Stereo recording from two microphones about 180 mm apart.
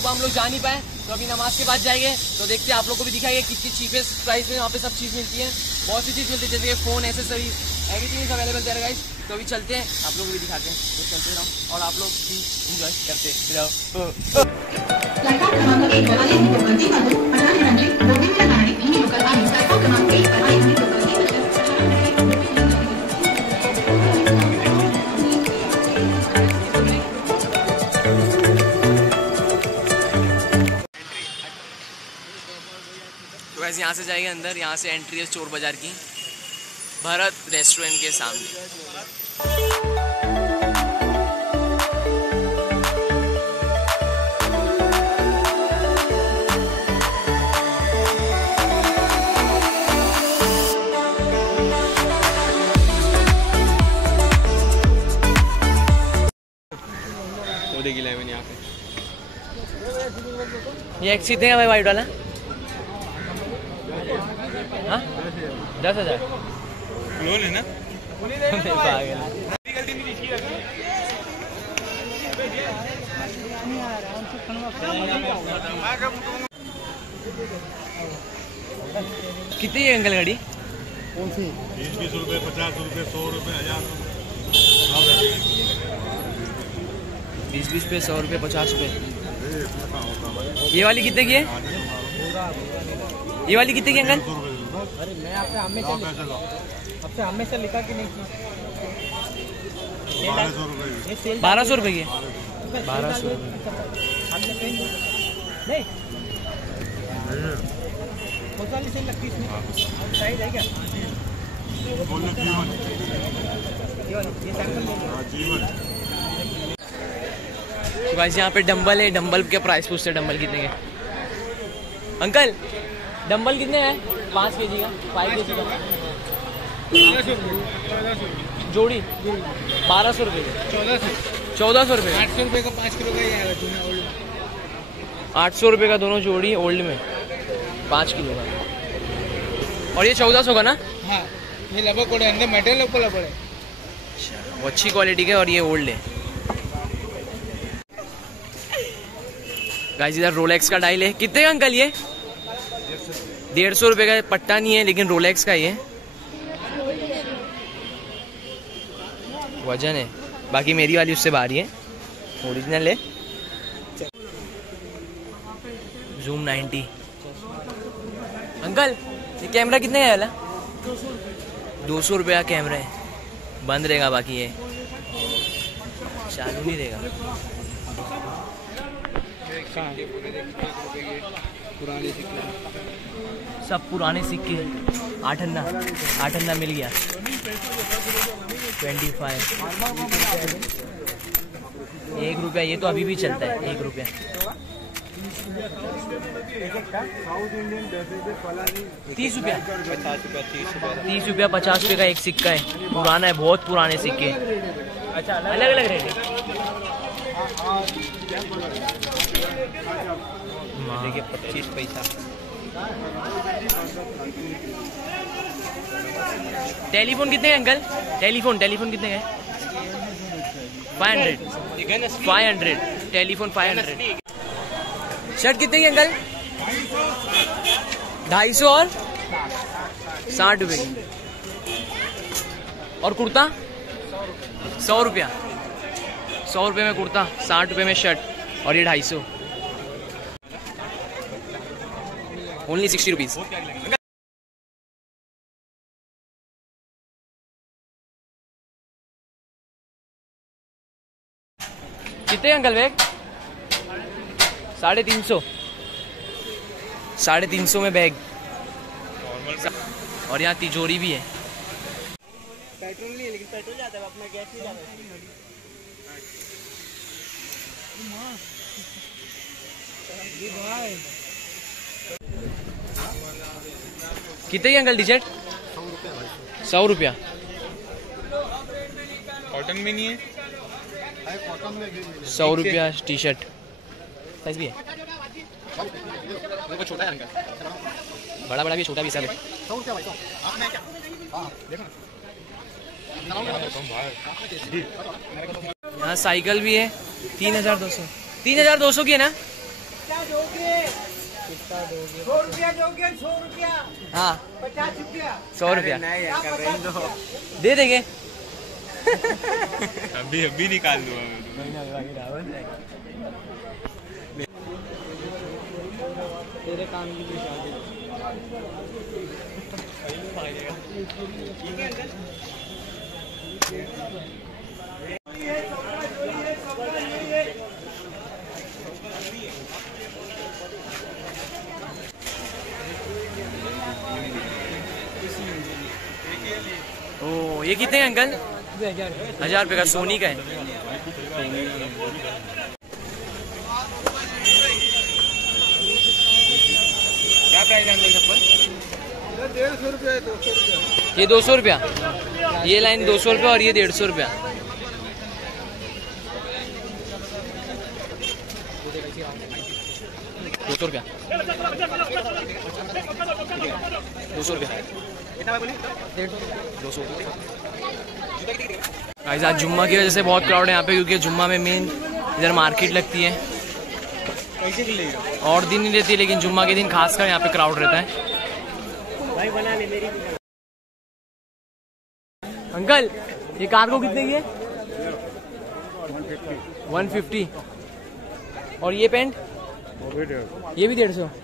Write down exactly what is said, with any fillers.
तो हम लोग जा नहीं पाए, तो अभी नमाज के बाद जाएंगे, तो देखते हैं आप लोग को भी दिखाएंगे कितनी चीपेस्ट प्राइस में वहाँ पे सब चीज़ मिलती है। बहुत सी चीज़ मिलती है, जैसे phone, accessories, everything is available there guys. तो अभी चलते हैं, आप लोग को भी दिखाते हैं, तो चलते रहो और आप लोग भी इंजॉय करते रहो। तो वैसे यहाँ से जाएंगे अंदर, यहाँ से एंट्री है चोर बाज़ार की, भरत रेस्टोरेंट के सामने। वो देखिए लेमन यहाँ पे, ये एक सीधे है भाई वाइट वाला, हाँ दस हजार लोन है ना। कितनी है अंकल गाड़ी? कौन सी? बीस बीस रुपए, पचास रुपए, सौ रुपए, हजार रुपए। बीस बीस पे, सौ रुपए, पचास रुपए। ये वाली कितने की है? ये वाली कितने की अंकल? अरे मैं आपसे हमेशा आपसे हमेशा लिखा कि नहीं की? बारह सौ रुपए की, बारह सौ नहीं सही लगती है इसमें, साइज है क्या? तो गाइस यहाँ पे डंबल है, डंबल के प्राइस पूछते हैं, डंबल कितने के अंकल? डंबल कितने हैं? पाँच के जी का, फाइव के जी का जोड़ी, बारह सौ रुपये का, चौदह सौ चौदह सौ रुपये, आठ सौ रुपये का पाँच किलो का ये आएगा ओल्ड में। आठ सौ रुपये का दोनों जोड़ी ओल्ड में, पाँच किलो का। और ये चौदह सौ का ना? हाँ, ये लबा कोड है, अंदर मेटल ऊपर लबा है। वो अच्छी क्वालिटी के और ये ओल्ड है। गाइस इधर रोलेक्स का डायल है, कितने का अंकल? ये डेढ़ सौ रुपये का, पट्टा नहीं है लेकिन रोलेक्स का ही है, वजन है। बाकी मेरी वाली उससे भारी है, ओरिजिनल है। जूम नाइन्टी अंकल ये कैमरा कितने का है वाला? दो सौ रुपये का कैमरा है, बंद रहेगा, बाकी ये चालू नहीं रहेगा। पुराने सिक्के, सब पुराने सिक्के। आठ अन्ना आठ अन्ना मिल गया, ट्वेंटी फाइव, एक रुपया। ये तो अभी भी चलता है, एक रुपया। तीस रुपया, तीस रुपया, पचास रुपये का एक सिक्का है, पुराना है, बहुत पुराने सिक्के। अच्छा, अलग अलग रेट है। देखिए पच्चीस पैसा। टेलीफोन कितने अंकल? टेलीफोन टेलीफोन कितने हैं? Five hundred five hundred telephone five hundred. Shirt कितने की अंकल? ढाई सौ और साठ रुपए की। और कुर्ता सौ रुपया सौ रुपये में कुर्ता, साठ रुपये में शर्ट और ये ढाई सौ। Only sixty rupees. कितने अंकल बैग? साढ़े तीन सौ साढ़े तीन सौ में बैग। और यहाँ तिजोरी भी है। पेट्रोल नहीं है लेकिन पेट्रोल जाता है, अपना गैस नहीं जाता है। कितने अंकल टी शर्ट? सौ रुपया। कॉटन में नहीं है? सौ रुपया टी शर्ट। साइज भी है, छोटा है बड़ा बड़ा भी, छोटा भी सब है। यहाँ साइकिल भी है। तीन हजार दो सौ तीन हजार दो सौ की है ना? हाँ सौ रुपया दे देंगे। अभी अभी निकाल दूँ। तेरे काम की ओ ये कितने अंकल? हजार रुपये का सोनी का है। क्या प्राइस है अंकल चप्पल? डेढ़ सौ रुपया दो सौ रुपया। ये दो सौ रुपया, ये लाइन दो सौ रुपया और ये डेढ़ सौ रुपया। दो सौ रुपया दो सौ रुपया दो सौ। गाइस आज जुम्मा की वजह से बहुत क्राउड है यहाँ पे, क्योंकि जुम्मा में मेन इधर मार्केट लगती है। और दिन नहीं रहती लेकिन जुम्मा के दिन खासकर यहाँ पे क्राउड रहता है। भाई बना ले मेरी। अंकल ये कार्गो कितने की है? One fifty. और ये पैंट? ये भी डेढ़ सौ।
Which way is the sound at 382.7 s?
5° left (ahead or behind).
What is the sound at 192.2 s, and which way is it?
Speech, 5° right (ahead or behind).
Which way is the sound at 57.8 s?
40° left (ahead or behind).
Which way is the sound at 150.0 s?
Centre (ahead or behind).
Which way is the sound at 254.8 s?
15° left (ahead or behind).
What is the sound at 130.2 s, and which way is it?
Speech, 30° left (ahead or behind).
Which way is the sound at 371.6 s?
15° left (ahead or behind).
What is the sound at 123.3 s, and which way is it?
A man's voice, 20° left (ahead or behind).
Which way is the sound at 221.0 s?
5° left (ahead or behind).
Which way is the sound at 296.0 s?
Centre (ahead or behind).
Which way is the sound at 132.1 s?
70° left (ahead or behind).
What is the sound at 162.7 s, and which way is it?
Speech, 5° left (ahead or behind).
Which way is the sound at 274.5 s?
10° left (ahead or behind).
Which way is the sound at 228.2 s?
20° left (ahead or behind).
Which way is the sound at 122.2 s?
10° left (ahead or behind).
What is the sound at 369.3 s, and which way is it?
Speech, centre (ahead or behind).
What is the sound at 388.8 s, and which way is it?
Speech, 5° left (ahead or behind).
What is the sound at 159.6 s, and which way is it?
Speech, 5° left (ahead or behind).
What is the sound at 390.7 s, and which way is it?
Speech, 25° left (ahead or behind).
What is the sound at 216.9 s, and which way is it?
A man's voice, 10° left (ahead or behind).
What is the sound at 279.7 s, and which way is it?
Speech, 65° left (ahead or behind).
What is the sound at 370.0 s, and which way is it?
Speech, 5° left (ahead or behind).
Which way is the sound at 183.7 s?
20° left (ahead or behind).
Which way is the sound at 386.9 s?
Centre (ahead or behind).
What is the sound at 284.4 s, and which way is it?
Speech, 25° left (ahead or behind).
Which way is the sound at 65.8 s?
5° left (ahead or behind).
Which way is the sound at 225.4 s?
15° left (ahead or behind).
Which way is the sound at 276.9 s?
30° left (ahead or behind).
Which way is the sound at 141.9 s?
70° left (ahead or behind).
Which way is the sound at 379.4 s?
55° right (ahead or behind).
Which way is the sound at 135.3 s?
15° left (ahead or behind).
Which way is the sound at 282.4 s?
20° left (ahead or behind).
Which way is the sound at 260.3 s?
Centre (ahead or behind).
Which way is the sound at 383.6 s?
5° left (ahead or behind).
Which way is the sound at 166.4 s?
5° left (ahead or behind).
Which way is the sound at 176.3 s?
10° left (ahead or behind).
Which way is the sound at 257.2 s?
5° left (ahead or behind).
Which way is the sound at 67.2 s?
60° left (ahead or behind).